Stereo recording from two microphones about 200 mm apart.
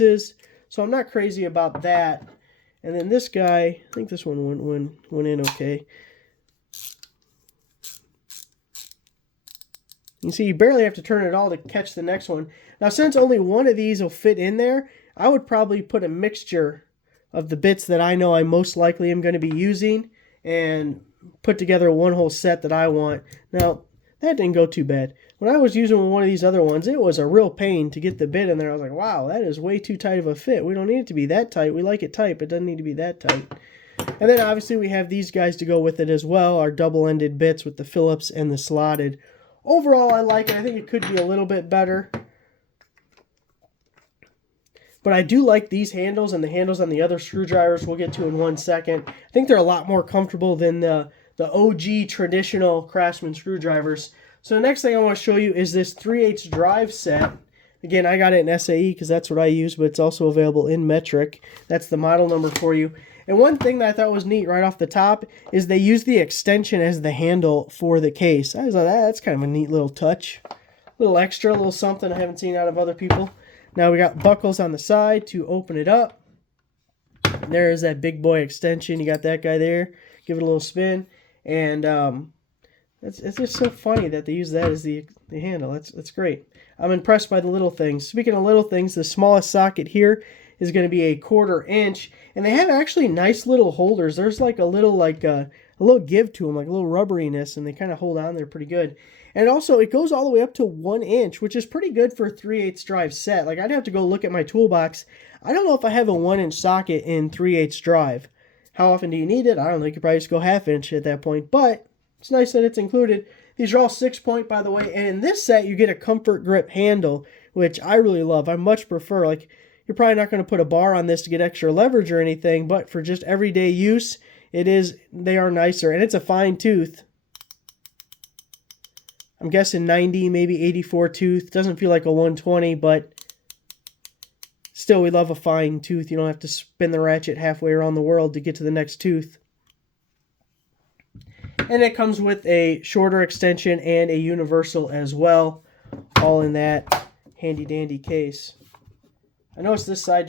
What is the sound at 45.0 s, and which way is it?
Speech, 50° left (ahead or behind).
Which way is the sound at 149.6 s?
55° left (ahead or behind).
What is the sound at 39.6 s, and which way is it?
Speech, 55° left (ahead or behind).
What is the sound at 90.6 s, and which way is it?
Speech, 50° left (ahead or behind).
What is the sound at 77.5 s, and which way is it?
Speech, 50° left (ahead or behind).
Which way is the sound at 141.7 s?
55° left (ahead or behind).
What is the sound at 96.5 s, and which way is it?
Speech, 30° left (ahead or behind).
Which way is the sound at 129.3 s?
40° left (ahead or behind).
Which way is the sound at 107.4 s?
40° left (ahead or behind).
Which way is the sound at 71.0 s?
50° left (ahead or behind).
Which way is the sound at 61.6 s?
50° left (ahead or behind).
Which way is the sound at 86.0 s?
55° left (ahead or behind).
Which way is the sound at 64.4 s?
50° left (ahead or behind).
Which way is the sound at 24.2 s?
45° left (ahead or behind).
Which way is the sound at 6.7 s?
40° left (ahead or behind).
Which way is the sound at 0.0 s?
45° left (ahead or behind).